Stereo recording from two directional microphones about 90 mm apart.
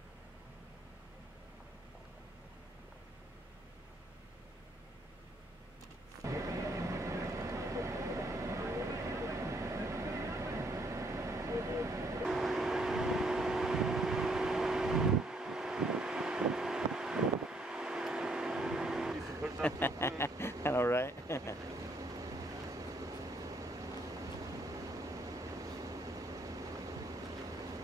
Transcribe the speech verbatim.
I know, right?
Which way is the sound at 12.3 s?
5° right (ahead or behind).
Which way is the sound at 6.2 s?
35° right (ahead or behind).